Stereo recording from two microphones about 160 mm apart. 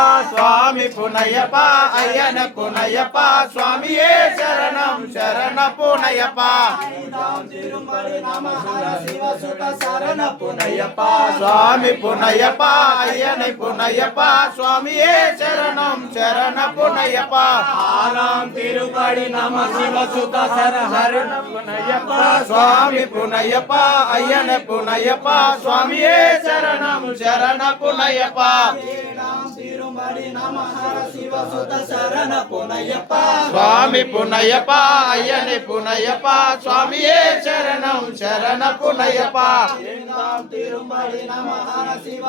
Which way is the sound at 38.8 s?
20° right (ahead or behind).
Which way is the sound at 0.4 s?
20° left (ahead or behind).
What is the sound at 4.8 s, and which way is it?
Chant, 15° left (ahead or behind).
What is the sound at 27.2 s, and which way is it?
Choir, 5° right (ahead or behind).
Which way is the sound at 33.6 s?
5° right (ahead or behind).